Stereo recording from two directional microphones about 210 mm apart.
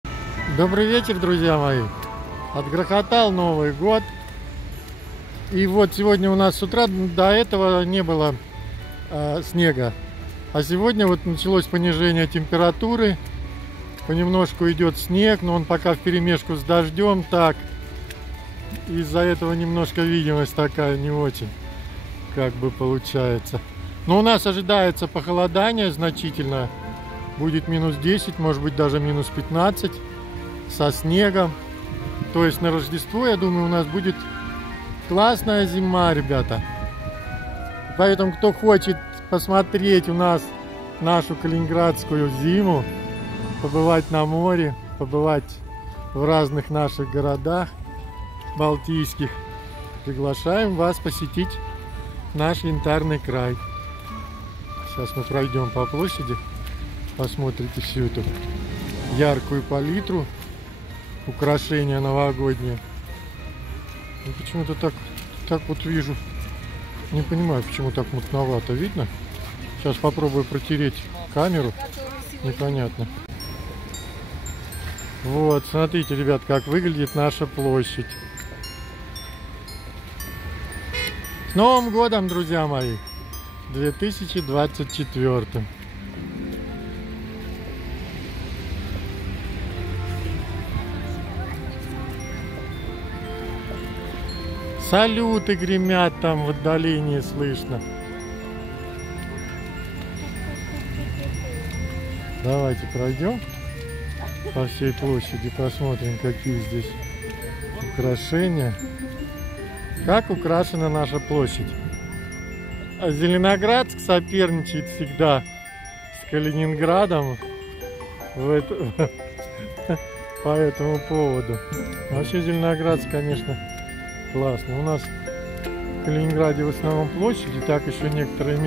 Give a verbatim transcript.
Добрый вечер, друзья мои. Отгрохотал Новый год. И вот сегодня у нас с утра до этого не было э, снега. А сегодня вот началось понижение температуры. Понемножку идет снег, но он пока вперемешку с дождем. Так, из-за этого немножко видимость такая не очень, как бы получается. Но у нас ожидается похолодание значительно. Будет минус десять, может быть даже минус пятнадцать со снегом. То есть на Рождество, я думаю, у нас будет классная зима, ребята. Поэтому, кто хочет посмотреть у нас нашу калининградскую зиму, побывать на море, побывать в разных наших городах балтийских, приглашаем вас посетить наш Янтарный край. Сейчас мы пройдем по площади, посмотрите всю эту яркую палитру, украшения новогодние. Ну, почему-то так, так вот вижу, не понимаю, почему так мутновато, видно? Сейчас попробую протереть камеру, непонятно. Вот, смотрите, ребят, как выглядит наша площадь. С Новым годом, друзья мои! две тысячи двадцать четвёртым. Салюты гремят там в отдалении, слышно. Давайте пройдем по всей площади, посмотрим, какие здесь украшения. Как украшена наша площадь. Зеленоградск соперничает всегда с Калининградом в это, по этому поводу. Вообще Зеленоградск, конечно, классно. У нас в Калининграде в основном площади, так еще некоторые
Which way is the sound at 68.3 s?
Centre (ahead or behind).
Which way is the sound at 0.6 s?
15° left (ahead or behind).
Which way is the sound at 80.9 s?
35° left (ahead or behind).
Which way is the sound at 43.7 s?
10° left (ahead or behind).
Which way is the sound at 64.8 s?
10° left (ahead or behind).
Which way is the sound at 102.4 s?
Centre (ahead or behind).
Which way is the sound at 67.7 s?
15° left (ahead or behind).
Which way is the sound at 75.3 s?
Centre (ahead or behind).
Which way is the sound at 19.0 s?
5° left (ahead or behind).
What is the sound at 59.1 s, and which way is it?
Speech, 5° left (ahead or behind).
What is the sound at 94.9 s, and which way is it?
Speech, 10° left (ahead or behind).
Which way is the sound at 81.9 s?
15° left (ahead or behind).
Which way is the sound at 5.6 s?
25° left (ahead or behind).